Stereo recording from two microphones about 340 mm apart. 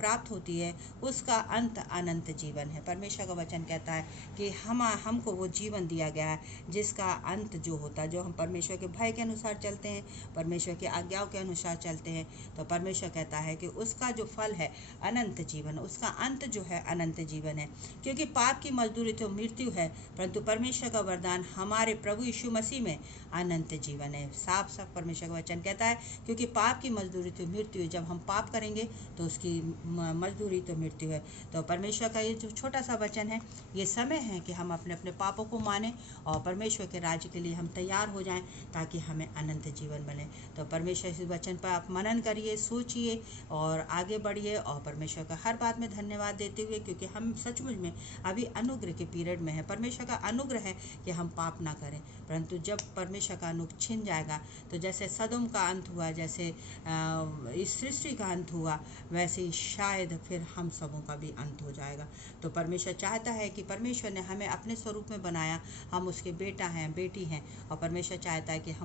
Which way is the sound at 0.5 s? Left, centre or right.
Centre.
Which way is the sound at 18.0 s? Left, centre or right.
Centre.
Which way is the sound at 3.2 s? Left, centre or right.
Right.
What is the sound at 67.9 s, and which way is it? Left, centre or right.
A woman's voice, right.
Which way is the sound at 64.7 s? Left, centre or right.
Centre.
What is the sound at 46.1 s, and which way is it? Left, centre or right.
Speech, centre.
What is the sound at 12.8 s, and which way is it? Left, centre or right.
A man's voice, centre.